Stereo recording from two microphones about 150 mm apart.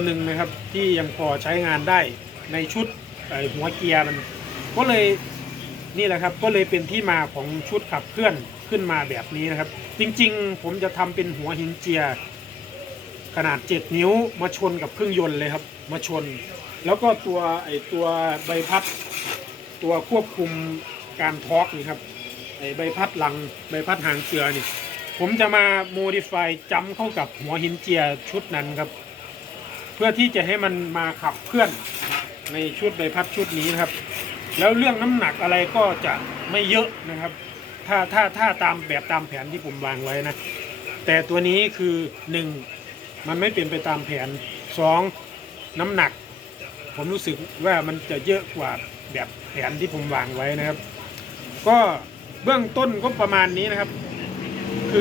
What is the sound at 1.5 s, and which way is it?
Speech, 15° right (ahead or behind).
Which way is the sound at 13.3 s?
10° right (ahead or behind).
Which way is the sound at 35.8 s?
15° right (ahead or behind).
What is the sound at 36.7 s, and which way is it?
Speech, centre (ahead or behind).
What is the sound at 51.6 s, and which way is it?
A man's voice, 20° right (ahead or behind).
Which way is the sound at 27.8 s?
15° right (ahead or behind).